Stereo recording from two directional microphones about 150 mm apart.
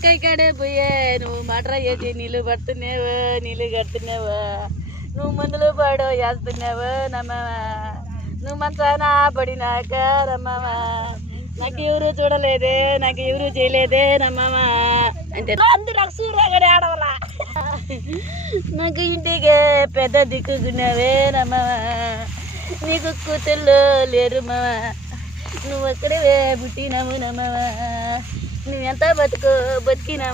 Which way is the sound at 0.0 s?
80° right.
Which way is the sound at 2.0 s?
80° right.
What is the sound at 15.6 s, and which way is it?
Speech, 35° right (ahead or behind).